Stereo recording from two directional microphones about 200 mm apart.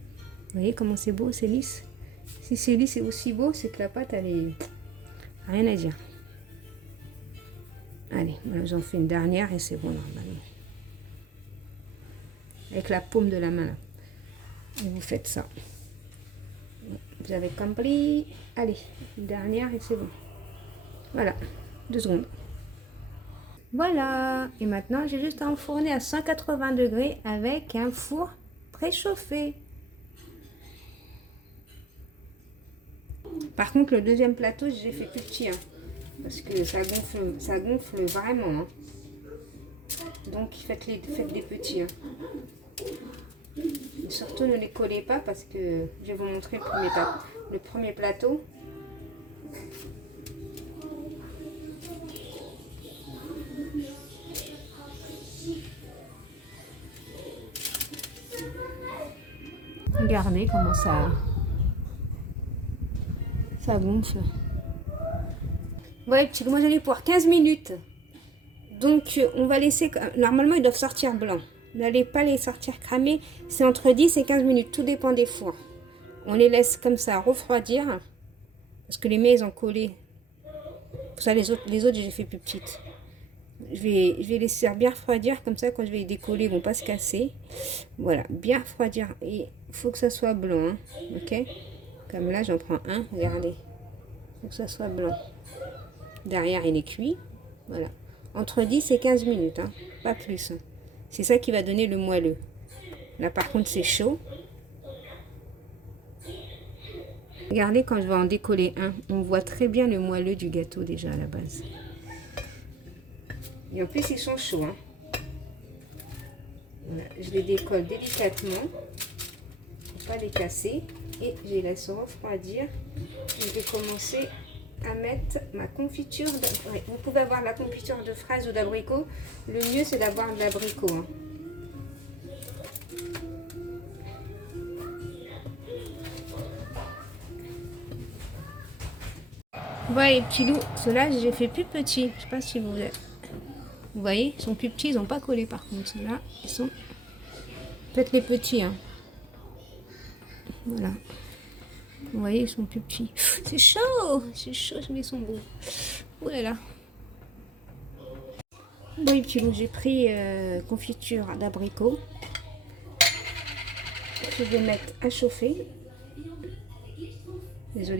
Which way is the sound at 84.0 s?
35° right (ahead or behind).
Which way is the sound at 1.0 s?
55° right (ahead or behind).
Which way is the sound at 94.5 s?
25° right (ahead or behind).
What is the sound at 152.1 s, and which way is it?
Speech, 5° right (ahead or behind).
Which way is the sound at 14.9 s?
45° right (ahead or behind).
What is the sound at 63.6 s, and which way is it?
A woman's voice, 30° right (ahead or behind).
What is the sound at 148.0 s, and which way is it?
A woman's voice, 20° right (ahead or behind).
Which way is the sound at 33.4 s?
40° right (ahead or behind).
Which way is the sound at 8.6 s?
60° right (ahead or behind).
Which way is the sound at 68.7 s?
20° right (ahead or behind).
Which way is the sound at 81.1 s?
30° right (ahead or behind).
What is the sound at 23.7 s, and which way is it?
A woman's voice, 10° right (ahead or behind).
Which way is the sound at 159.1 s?
35° right (ahead or behind).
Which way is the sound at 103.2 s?
35° right (ahead or behind).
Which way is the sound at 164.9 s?
60° right (ahead or behind).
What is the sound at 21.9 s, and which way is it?
Speech, 60° right (ahead or behind).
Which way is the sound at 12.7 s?
60° right (ahead or behind).